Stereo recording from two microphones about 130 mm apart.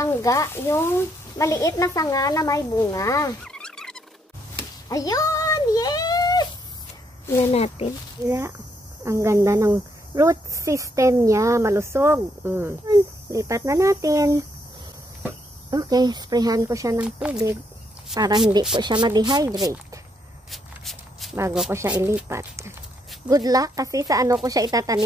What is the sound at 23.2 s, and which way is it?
Speech, 30° right (ahead or behind).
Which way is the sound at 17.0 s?
5° right (ahead or behind).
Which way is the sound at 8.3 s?
20° right (ahead or behind).